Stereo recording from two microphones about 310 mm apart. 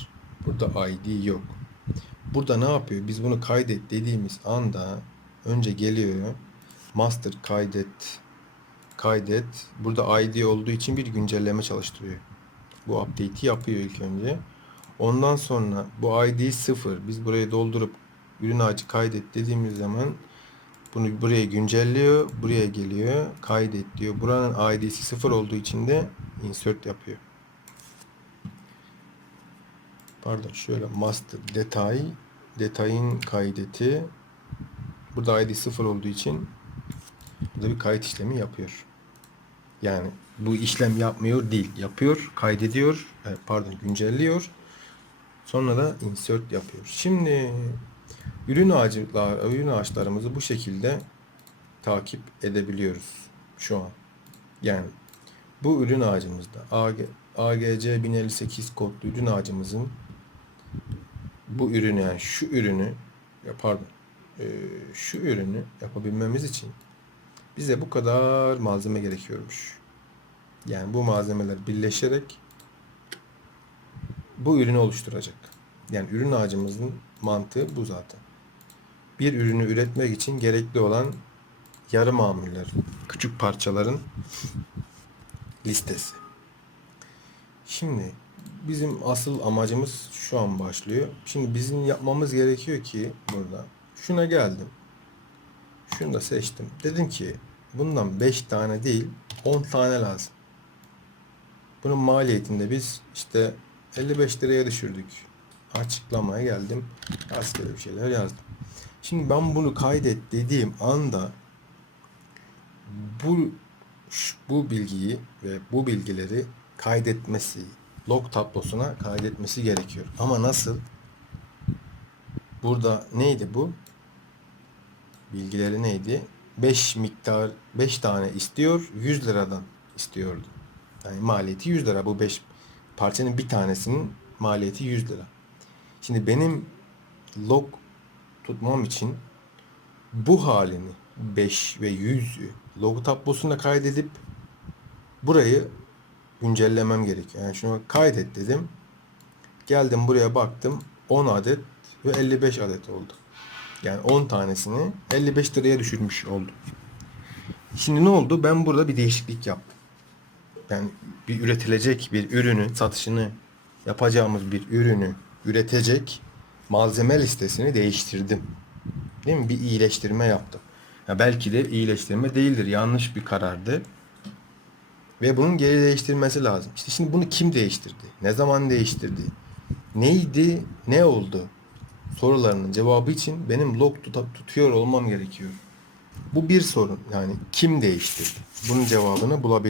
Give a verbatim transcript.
Burada I D yok. Burada ne yapıyor? Biz bunu kaydet dediğimiz anda önce geliyor. Master kaydet. Kaydet. Burada I D olduğu için bir güncelleme çalıştırıyor. Bu update'i yapıyor ilk önce. Ondan sonra bu I D sıfır. Biz buraya doldurup ürün ağacı kaydet dediğimiz zaman bunu buraya güncelliyor. Buraya geliyor. Kaydet diyor. Buranın I D'si sıfır olduğu için de insert yapıyor. Pardon şöyle master detay. Detayın kaydeti. Burada I D sıfır olduğu için burada bir kayıt işlemi yapıyor. Yani bu işlem yapmıyor değil. Yapıyor. Kaydediyor. Pardon güncelliyor. Sonra da insert yapıyor. Şimdi ürün ağaçlar, ürün ağaçlarımızı bu şekilde takip edebiliyoruz şu an. Yani bu ürün ağacımızda A G C bin elli sekiz kodlu ürün ağacımızın bu ürünü yani şu ürünü pardon şu ürünü yapabilmemiz için bize bu kadar malzeme gerekiyormuş. Yani bu malzemeler birleşerek bu ürünü oluşturacak. Yani ürün ağacımızın mantığı bu zaten. Bir ürünü üretmek için gerekli olan yarı mamuller, küçük parçaların listesi. Şimdi bizim asıl amacımız şu an başlıyor. Şimdi bizim yapmamız gerekiyor ki burada şuna geldim. Şunu da seçtim. Dedim ki bundan beş tane değil on tane lazım. Bunun maliyetinde biz işte elli beş liraya düşürdük. Açıklamaya geldim. Rastgele bir şeyler yazdım. Şimdi ben bunu kaydet dediğim anda bu bu bilgiyi ve bu bilgileri kaydetmesi, log tablosuna kaydetmesi gerekiyor. Ama nasıl? Burada neydi bu? Bilgileri neydi? beş miktar beş tane istiyor. yüz liradan istiyordu. Yani maliyeti yüz lira. Bu beş parçanın bir tanesinin maliyeti yüz lira. Şimdi benim log tutmam için bu halini beş ve yüzü log tablosuna kaydedip burayı güncellemem gerekiyor. Yani şunu kaydet dedim. Geldim buraya baktım. on adet ve elli beş adet oldu. Yani on tanesini elli beş liraya düşürmüş oldum. Şimdi ne oldu? Ben burada bir değişiklik yaptım. Yani bir üretilecek bir ürünün satışını yapacağımız bir ürünü üretecek malzeme listesini değiştirdim. Değil mi? Bir iyileştirme yaptım. Ya belki de iyileştirme değildir. Yanlış bir karardı. Ve bunun geri değiştirmesi lazım. İşte şimdi bunu kim değiştirdi? Ne zaman değiştirdi? Neydi? Ne oldu? Sorularının cevabı için benim log tut- tutuyor olmam gerekiyor. Bu bir sorun. Yani kim değiştirdi? Bunun cevabını bulabilirim.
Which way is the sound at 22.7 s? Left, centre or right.
Left.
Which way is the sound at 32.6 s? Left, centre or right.
Centre.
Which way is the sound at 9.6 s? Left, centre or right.
Centre.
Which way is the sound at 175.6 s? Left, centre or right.
Centre.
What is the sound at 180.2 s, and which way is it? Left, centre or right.
Speech, centre.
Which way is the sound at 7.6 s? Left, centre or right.
Left.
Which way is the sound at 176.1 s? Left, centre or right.
Left.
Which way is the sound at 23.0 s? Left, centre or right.
Centre.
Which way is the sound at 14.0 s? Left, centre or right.
Left.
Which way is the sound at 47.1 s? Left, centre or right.
Left.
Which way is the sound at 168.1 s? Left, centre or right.
Left.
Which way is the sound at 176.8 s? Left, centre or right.
Centre.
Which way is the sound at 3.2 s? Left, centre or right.
Left.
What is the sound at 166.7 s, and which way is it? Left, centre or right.
Speech, left.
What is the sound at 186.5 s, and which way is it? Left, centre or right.
Speech, centre.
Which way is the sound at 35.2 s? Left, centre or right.
Centre.